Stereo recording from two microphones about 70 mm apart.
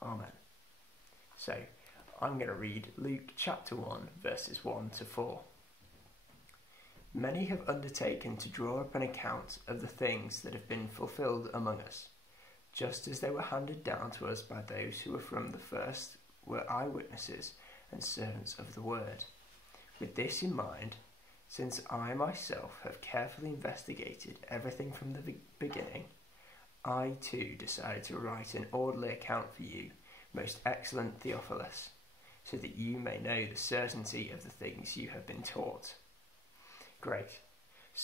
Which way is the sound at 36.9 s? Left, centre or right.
Left.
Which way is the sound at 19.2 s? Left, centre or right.
Left.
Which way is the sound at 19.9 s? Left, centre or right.
Left.